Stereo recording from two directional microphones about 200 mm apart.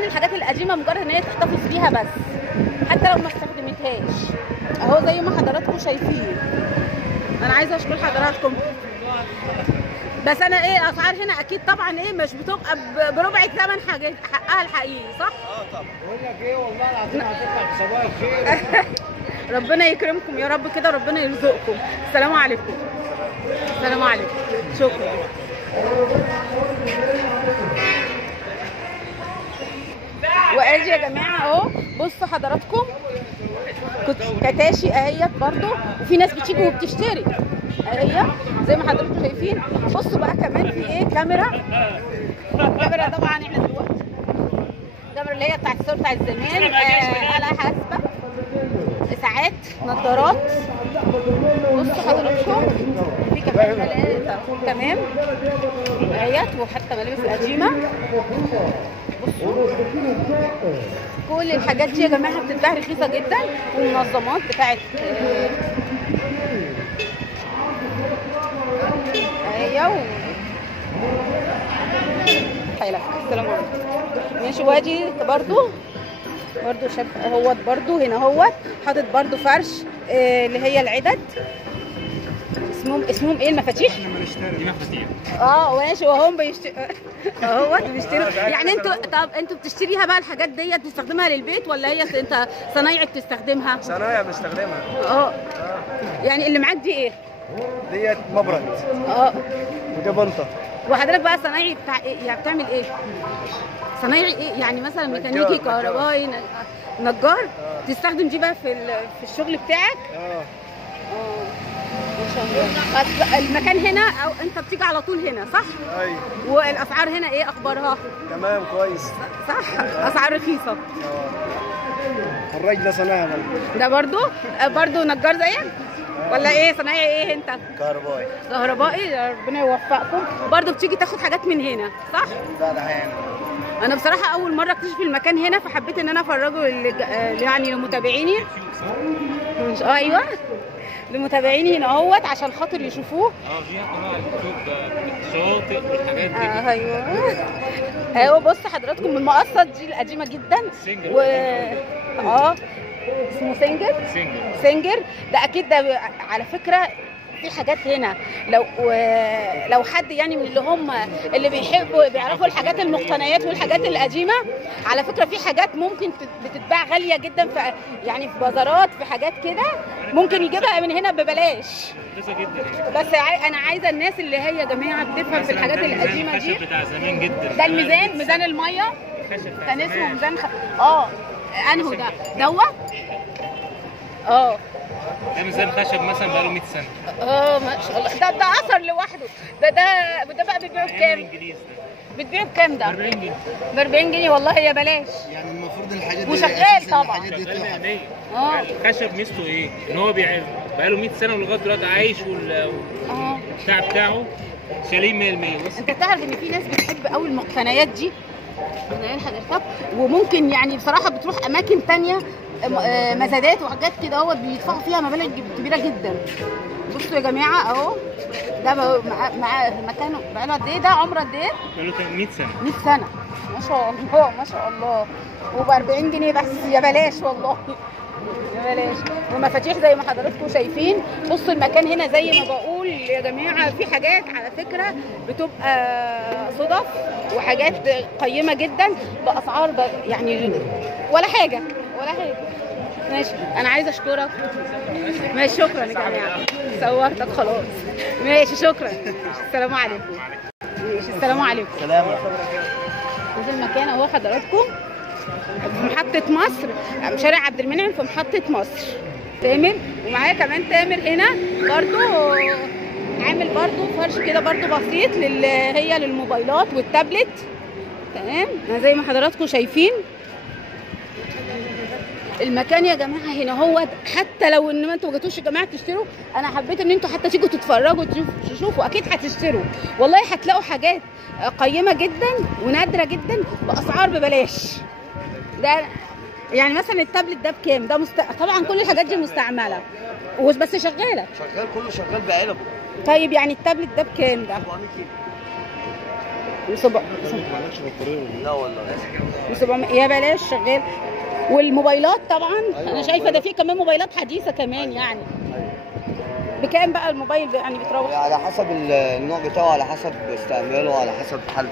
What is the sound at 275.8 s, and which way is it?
Speech, 10° right (ahead or behind).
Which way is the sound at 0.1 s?
10° left (ahead or behind).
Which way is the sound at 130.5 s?
10° left (ahead or behind).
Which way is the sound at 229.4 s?
10° right (ahead or behind).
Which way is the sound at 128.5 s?
5° left (ahead or behind).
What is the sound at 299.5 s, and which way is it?
A woman's voice, 5° left (ahead or behind).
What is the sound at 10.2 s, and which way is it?
Speech, 15° left (ahead or behind).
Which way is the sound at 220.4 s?
10° left (ahead or behind).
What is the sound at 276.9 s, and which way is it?
Speech, 5° left (ahead or behind).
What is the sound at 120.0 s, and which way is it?
Speech, 10° left (ahead or behind).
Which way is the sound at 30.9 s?
5° left (ahead or behind).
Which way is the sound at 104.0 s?
20° left (ahead or behind).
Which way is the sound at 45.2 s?
Centre (ahead or behind).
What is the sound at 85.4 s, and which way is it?
Speech, 20° left (ahead or behind).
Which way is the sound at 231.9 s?
5° right (ahead or behind).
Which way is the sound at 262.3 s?
50° left (ahead or behind).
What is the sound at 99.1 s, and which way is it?
Speech, centre (ahead or behind).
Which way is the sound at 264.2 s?
5° left (ahead or behind).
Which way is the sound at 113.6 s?
5° left (ahead or behind).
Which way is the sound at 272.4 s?
5° right (ahead or behind).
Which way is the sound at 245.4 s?
5° left (ahead or behind).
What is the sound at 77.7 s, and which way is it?
A woman's voice, centre (ahead or behind).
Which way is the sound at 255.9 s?
5° left (ahead or behind).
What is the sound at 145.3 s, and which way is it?
A man's voice, 40° right (ahead or behind).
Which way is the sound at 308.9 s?
Centre (ahead or behind).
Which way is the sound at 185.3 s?
55° right (ahead or behind).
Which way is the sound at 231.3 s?
25° right (ahead or behind).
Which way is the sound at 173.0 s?
5° right (ahead or behind).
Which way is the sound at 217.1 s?
Centre (ahead or behind).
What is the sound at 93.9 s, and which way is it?
A woman's voice, 5° left (ahead or behind).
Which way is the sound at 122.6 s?
45° left (ahead or behind).